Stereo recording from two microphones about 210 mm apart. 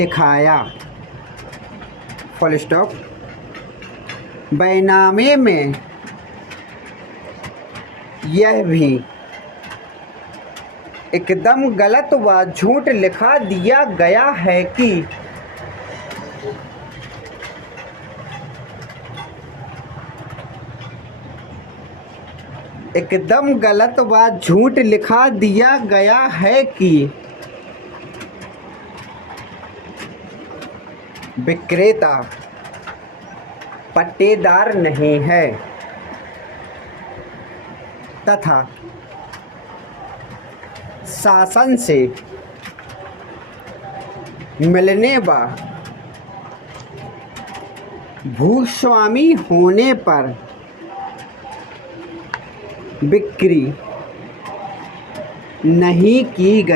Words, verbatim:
खाया full stop. बैनामे में यह भी एकदम गलत व झूठ लिखा दिया गया है कि एकदम गलत व झूठ लिखा दिया गया है कि विक्रेता पट्टेदार नहीं है तथा शासन से मिलने व भूस्वामी होने पर बिक्री नहीं की गई।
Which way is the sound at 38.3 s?
60° left (ahead or behind).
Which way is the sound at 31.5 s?
50° left (ahead or behind).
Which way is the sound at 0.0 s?
55° left (ahead or behind).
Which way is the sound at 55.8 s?
50° left (ahead or behind).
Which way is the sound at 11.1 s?
50° left (ahead or behind).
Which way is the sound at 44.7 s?
50° left (ahead or behind).